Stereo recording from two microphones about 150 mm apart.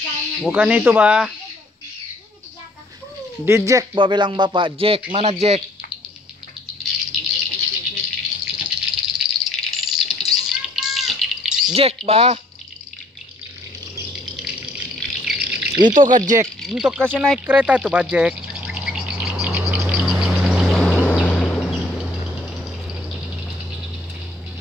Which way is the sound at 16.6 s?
Centre (ahead or behind).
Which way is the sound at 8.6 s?
Centre (ahead or behind).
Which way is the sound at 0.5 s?
10° right (ahead or behind).